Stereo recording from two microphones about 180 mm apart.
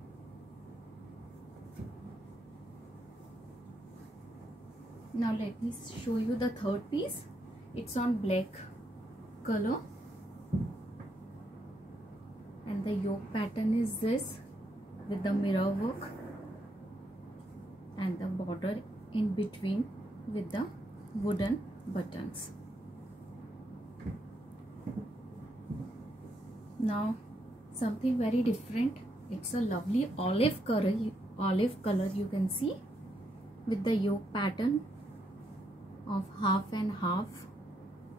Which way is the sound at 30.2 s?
35° left (ahead or behind).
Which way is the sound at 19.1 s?
30° left (ahead or behind).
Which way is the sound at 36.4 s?
25° left (ahead or behind).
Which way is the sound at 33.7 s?
25° left (ahead or behind).